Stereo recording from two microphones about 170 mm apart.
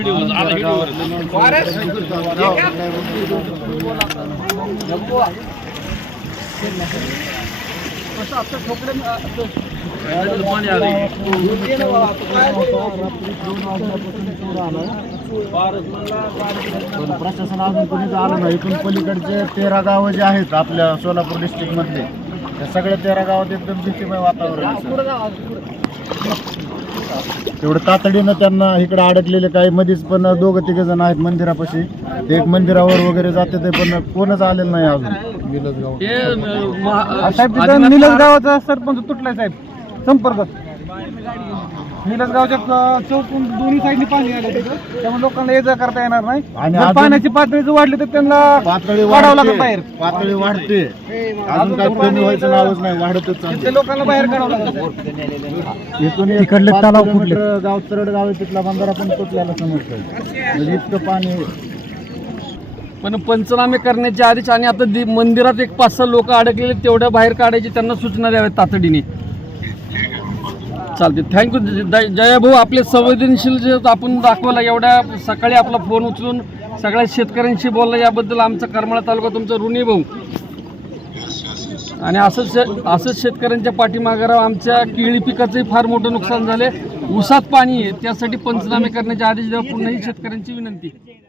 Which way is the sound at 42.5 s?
40° right (ahead or behind).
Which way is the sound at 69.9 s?
20° right (ahead or behind).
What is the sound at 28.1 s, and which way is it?
A man's voice, 30° left (ahead or behind).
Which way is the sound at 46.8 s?
10° right (ahead or behind).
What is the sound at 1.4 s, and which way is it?
Speech, 50° left (ahead or behind).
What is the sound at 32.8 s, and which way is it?
Speech, centre (ahead or behind).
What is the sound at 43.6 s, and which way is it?
Speech, 55° right (ahead or behind).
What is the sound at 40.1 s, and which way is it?
A man's voice, 20° left (ahead or behind).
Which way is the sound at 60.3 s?
75° left (ahead or behind).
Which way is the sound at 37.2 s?
20° left (ahead or behind).